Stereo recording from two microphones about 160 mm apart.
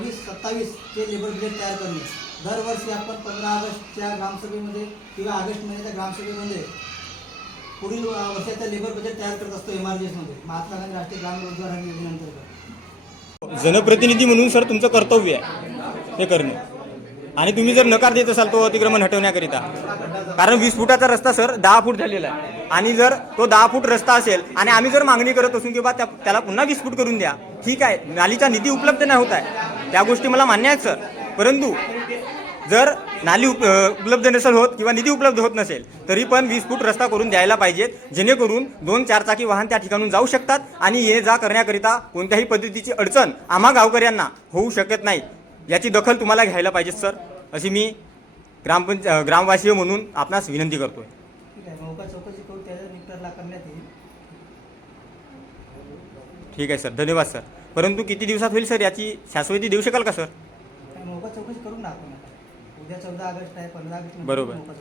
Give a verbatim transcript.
वीस सत्तावीसचे labour budget तयार करणे. दरवर्षी आपण पंधरा ऑगस्टच्या ग्रामसभेमध्ये किंवा ऑगस्ट महिन्याच्या ग्रामसभेमध्ये पुढील वर्षाचं लेबर बजेट तयार करत असतो एम आर जी एसमध्ये, महात्मा गांधी राष्ट्रीय ग्राम रोजगार हमी योजनेअंतर्गत. जनप्रतिनिधी म्हणून सर तुमचं कर्तव्य आहे हे करणे, आणि तुम्ही जर नकार देत असाल तो अतिक्रमण हटवण्याकरिता, कारण वीस फुटाचा रस्ता सर दहा फूट झालेला आहे, आणि जर तो दहा फूट रस्ता असेल आणि आम्ही जर मागणी करत असून किंवा त्या त्याला पुन्हा वीस फूट करून द्या, ठीक आहे, नालीचा निधी उपलब्ध नाही होत आहे, त्या गोष्टी मला मान्य आहेत सर. परंतु जर नाली उप उपलब्ध नसेल होत किंवा निधी उपलब्ध होत नसेल तरी पण वीस फूट रस्ता करून द्यायला पाहिजेत, जेणेकरून दोन चारचाकी वाहन त्या ठिकाणून जाऊ शकतात आणि ये जा करण्याकरिता कोणत्याही पद्धतीची अडचण आम्हा गावकऱ्यांना होऊ शकत नाही. याची दखल तुम्हाला घ्यायला पाहिजे सर, अशी मी ग्रामपंच ग्रामवासीय म्हणून आपणास विनंती करतोय. ठीक आहे सर, धन्यवाद सर. परंतु किती दिवसात होईल सर, याची शाश्वती देऊ शकाल का सर? चौकशी करून ना आपण. उद्या चौदा ऑगस्ट आहे, पंधरा ऑगस्ट बरोबर.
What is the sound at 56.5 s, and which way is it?
A man's voice, 10° left (ahead or behind).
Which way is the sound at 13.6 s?
45° left (ahead or behind).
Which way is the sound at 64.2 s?
10° left (ahead or behind).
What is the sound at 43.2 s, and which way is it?
A man's voice, 10° left (ahead or behind).